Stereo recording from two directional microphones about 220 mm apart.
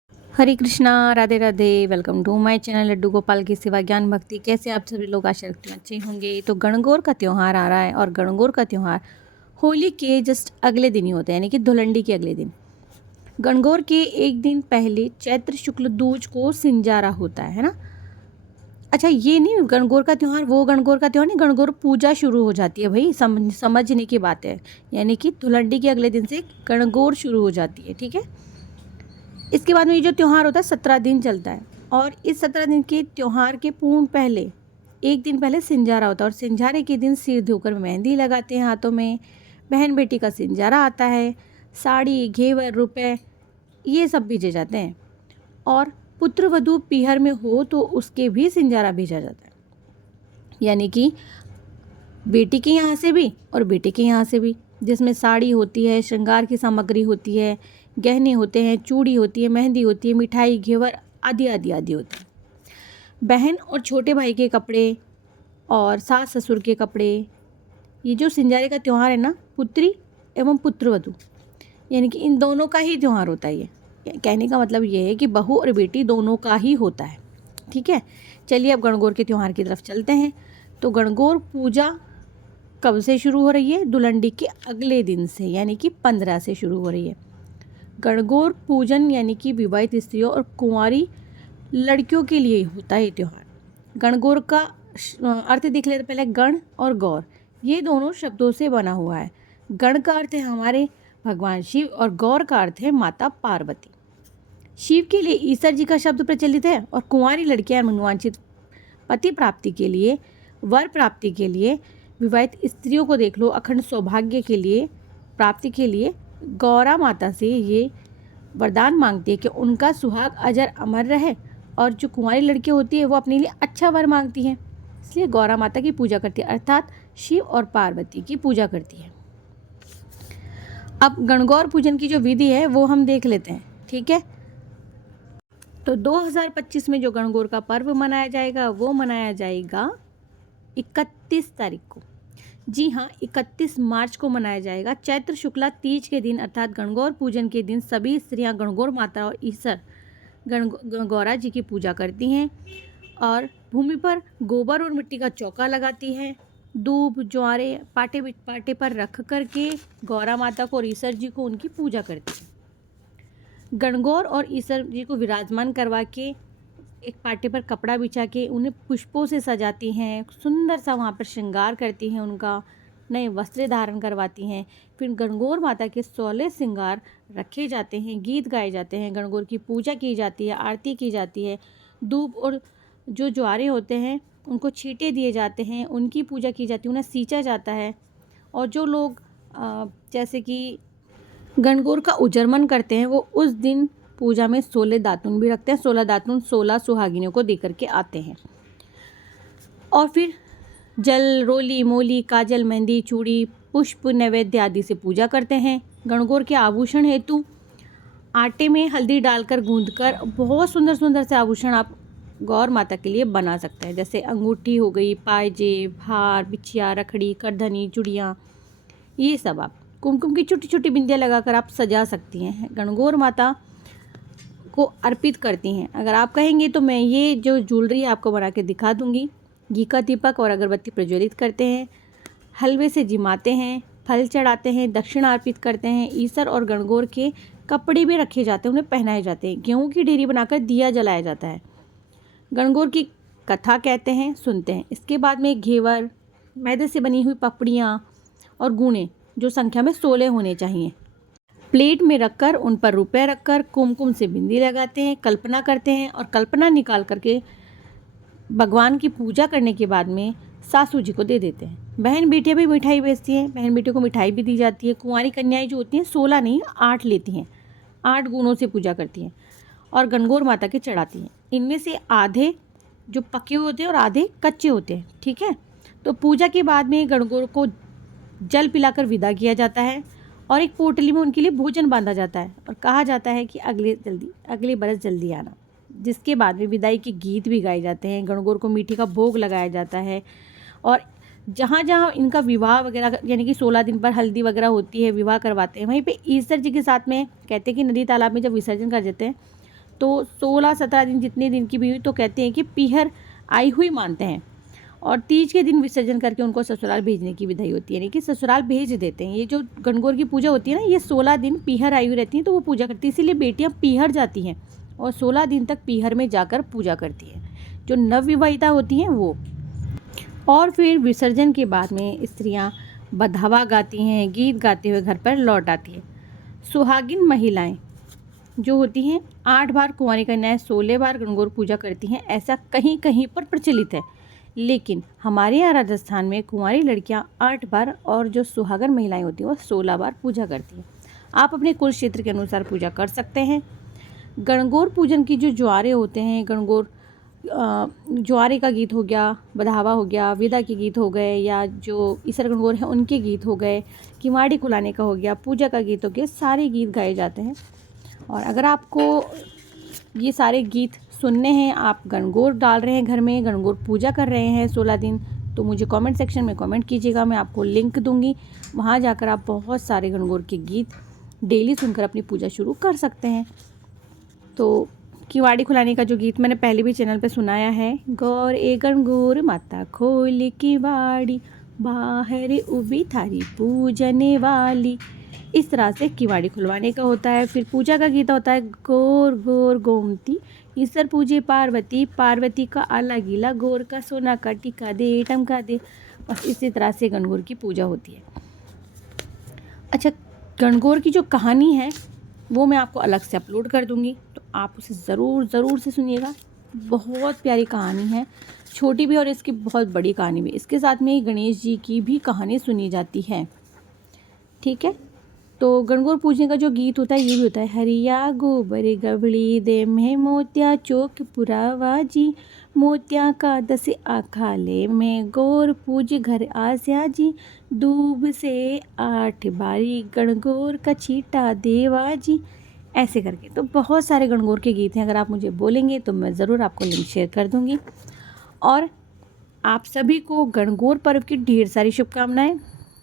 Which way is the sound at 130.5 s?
40° right (ahead or behind).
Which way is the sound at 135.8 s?
35° right (ahead or behind).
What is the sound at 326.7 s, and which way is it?
A woman's voice, 35° right (ahead or behind).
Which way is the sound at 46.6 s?
35° right (ahead or behind).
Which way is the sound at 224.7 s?
30° right (ahead or behind).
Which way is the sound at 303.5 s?
30° right (ahead or behind).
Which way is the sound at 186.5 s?
30° right (ahead or behind).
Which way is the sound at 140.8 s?
35° right (ahead or behind).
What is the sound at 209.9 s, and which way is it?
A woman's voice, 30° right (ahead or behind).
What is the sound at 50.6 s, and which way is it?
Speech, 35° right (ahead or behind).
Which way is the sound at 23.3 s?
35° right (ahead or behind).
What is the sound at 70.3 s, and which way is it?
A woman's voice, 35° right (ahead or behind).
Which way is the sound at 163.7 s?
30° right (ahead or behind).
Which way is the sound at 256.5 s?
30° right (ahead or behind).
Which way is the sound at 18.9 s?
40° right (ahead or behind).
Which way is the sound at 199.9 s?
25° right (ahead or behind).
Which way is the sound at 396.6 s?
30° right (ahead or behind).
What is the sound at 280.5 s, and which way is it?
Speech, 30° right (ahead or behind).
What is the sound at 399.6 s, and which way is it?
A woman's voice, 30° right (ahead or behind).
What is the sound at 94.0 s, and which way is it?
Speech, 35° right (ahead or behind).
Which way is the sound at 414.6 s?
25° right (ahead or behind).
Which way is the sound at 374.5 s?
25° right (ahead or behind).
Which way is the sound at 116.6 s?
35° right (ahead or behind).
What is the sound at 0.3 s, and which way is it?
Speech, 45° right (ahead or behind).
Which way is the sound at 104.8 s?
35° right (ahead or behind).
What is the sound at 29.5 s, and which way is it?
A woman's voice, 40° right (ahead or behind).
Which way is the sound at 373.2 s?
25° right (ahead or behind).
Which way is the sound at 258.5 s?
30° right (ahead or behind).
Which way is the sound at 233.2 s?
30° right (ahead or behind).